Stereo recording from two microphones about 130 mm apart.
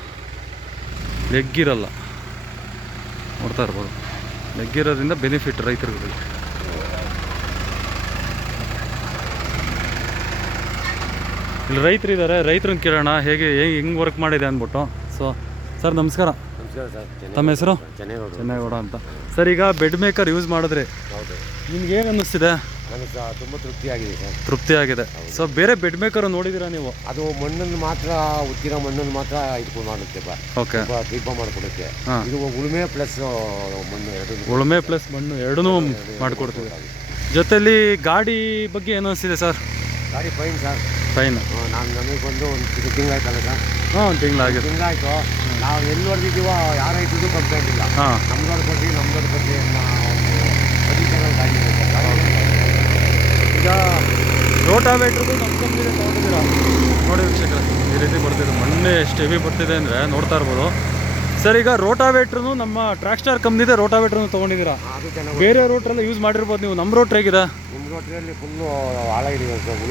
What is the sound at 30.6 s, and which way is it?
Speech, 20° left (ahead or behind).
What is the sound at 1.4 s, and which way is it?
Speech, 10° left (ahead or behind).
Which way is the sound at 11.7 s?
40° left (ahead or behind).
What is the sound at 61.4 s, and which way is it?
Speech, 15° left (ahead or behind).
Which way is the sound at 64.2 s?
90° left.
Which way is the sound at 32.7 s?
5° left (ahead or behind).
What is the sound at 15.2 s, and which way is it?
Speech, 40° right (ahead or behind).